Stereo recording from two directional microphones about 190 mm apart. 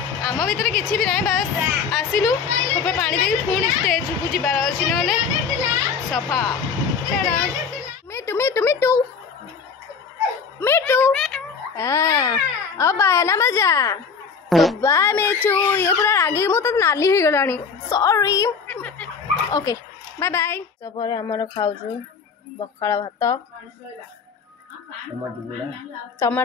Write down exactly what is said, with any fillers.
आम भितर किसी भी ना बस आसिलु पानी दे पुणी स्टेज को जीवार अच्छी ना सफा मिटू मिटू मिटू मिटू हाँ अब आया ना मजा बाय मिटू ये पूरा आगे मत नाली हो गला सॉरी ओके बाय बाय सब आमर खाऊ पखाड़ भात टमाटो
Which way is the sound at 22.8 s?
15° left (ahead or behind).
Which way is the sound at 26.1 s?
15° left (ahead or behind).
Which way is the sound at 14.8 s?
15° left (ahead or behind).